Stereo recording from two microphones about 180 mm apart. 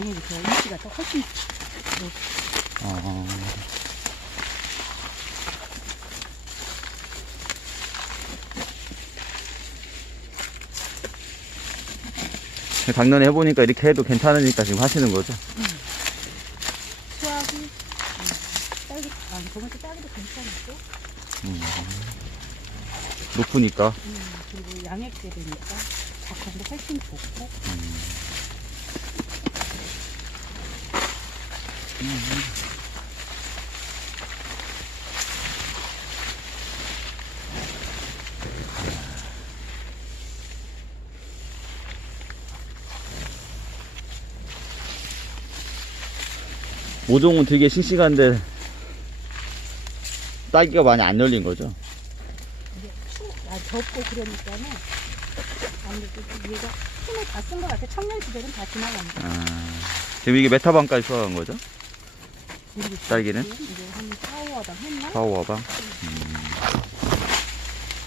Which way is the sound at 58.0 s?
Centre (ahead or behind).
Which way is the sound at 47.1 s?
30° right (ahead or behind).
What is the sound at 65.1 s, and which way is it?
Speech, 15° right (ahead or behind).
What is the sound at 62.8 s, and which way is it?
Speech, centre (ahead or behind).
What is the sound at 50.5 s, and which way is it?
Speech, 35° right (ahead or behind).